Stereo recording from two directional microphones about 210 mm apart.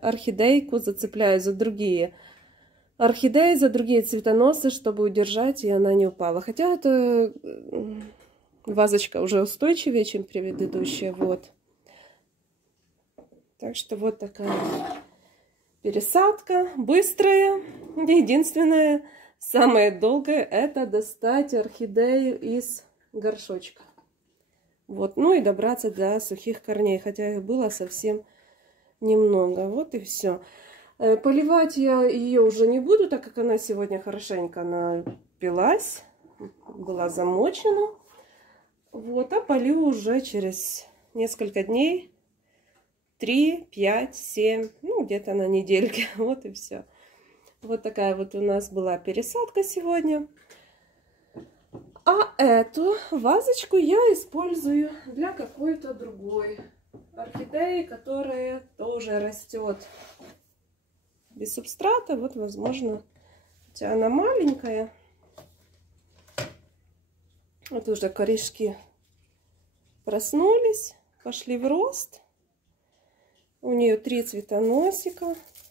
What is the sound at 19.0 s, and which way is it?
Speech, 40° right (ahead or behind).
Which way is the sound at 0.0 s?
25° right (ahead or behind).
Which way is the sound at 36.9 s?
35° right (ahead or behind).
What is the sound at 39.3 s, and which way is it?
Speech, 40° right (ahead or behind).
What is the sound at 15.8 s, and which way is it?
A woman's voice, 35° right (ahead or behind).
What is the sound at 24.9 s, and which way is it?
Speech, 45° right (ahead or behind).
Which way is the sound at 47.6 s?
40° right (ahead or behind).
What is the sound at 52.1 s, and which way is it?
Speech, 35° right (ahead or behind).